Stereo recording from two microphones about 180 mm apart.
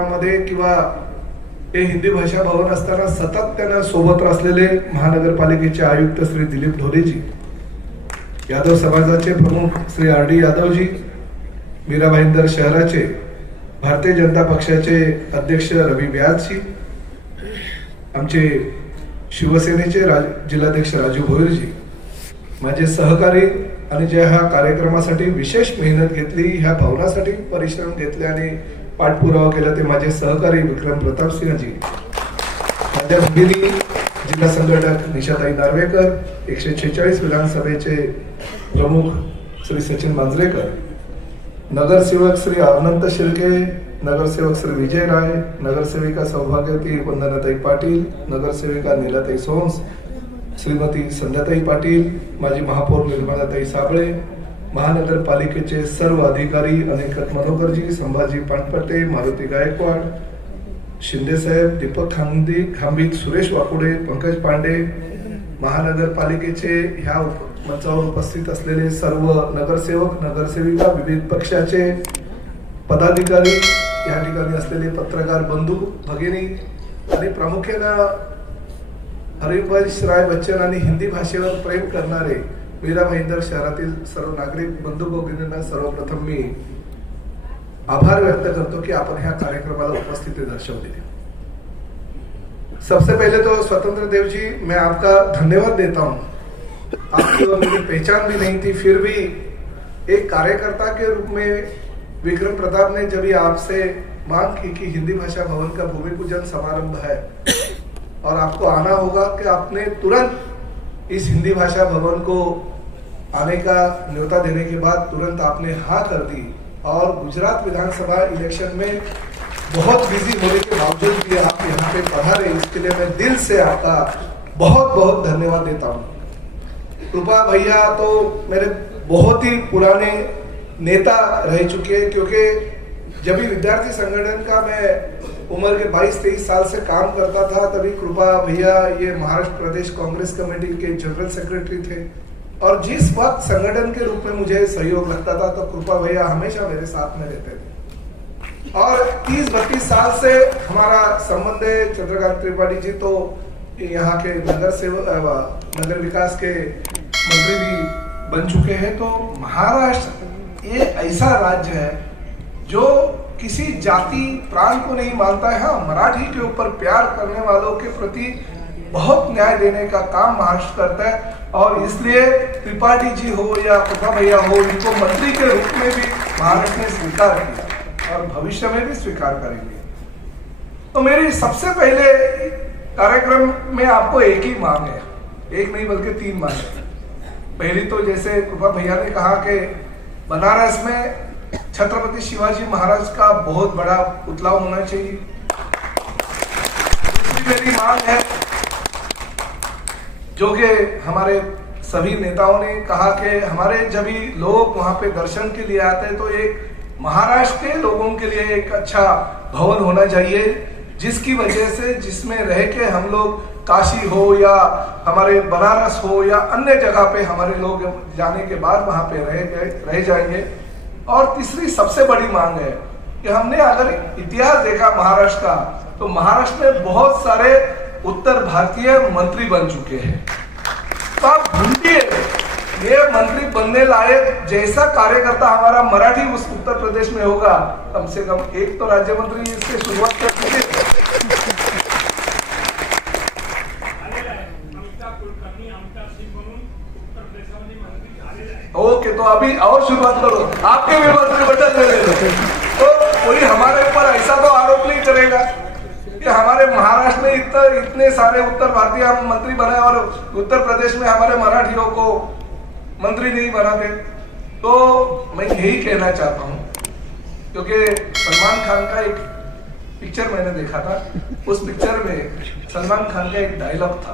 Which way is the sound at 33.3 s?
50° left (ahead or behind).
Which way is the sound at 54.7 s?
45° right (ahead or behind).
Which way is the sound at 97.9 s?
50° right (ahead or behind).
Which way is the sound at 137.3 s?
45° right (ahead or behind).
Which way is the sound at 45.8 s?
15° right (ahead or behind).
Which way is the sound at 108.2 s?
50° right (ahead or behind).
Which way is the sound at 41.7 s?
25° right (ahead or behind).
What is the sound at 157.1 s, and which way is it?
Speech, centre (ahead or behind).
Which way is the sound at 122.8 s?
45° right (ahead or behind).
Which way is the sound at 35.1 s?
55° right (ahead or behind).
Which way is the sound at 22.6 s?
45° right (ahead or behind).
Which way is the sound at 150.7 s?
45° right (ahead or behind).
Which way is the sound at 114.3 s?
45° right (ahead or behind).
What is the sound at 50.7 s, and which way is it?
Speech, 30° right (ahead or behind).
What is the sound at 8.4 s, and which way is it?
A man's voice, 50° right (ahead or behind).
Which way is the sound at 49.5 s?
35° right (ahead or behind).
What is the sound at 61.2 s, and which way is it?
A man's voice, 50° right (ahead or behind).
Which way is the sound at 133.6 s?
45° right (ahead or behind).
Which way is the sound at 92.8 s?
50° right (ahead or behind).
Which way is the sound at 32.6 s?
40° left (ahead or behind).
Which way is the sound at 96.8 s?
40° left (ahead or behind).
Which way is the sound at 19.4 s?
50° right (ahead or behind).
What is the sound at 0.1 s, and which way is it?
A man's voice, 45° right (ahead or behind).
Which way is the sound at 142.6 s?
45° right (ahead or behind).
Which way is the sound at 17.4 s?
75° right (ahead or behind).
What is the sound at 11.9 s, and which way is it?
A man's voice, 45° right (ahead or behind).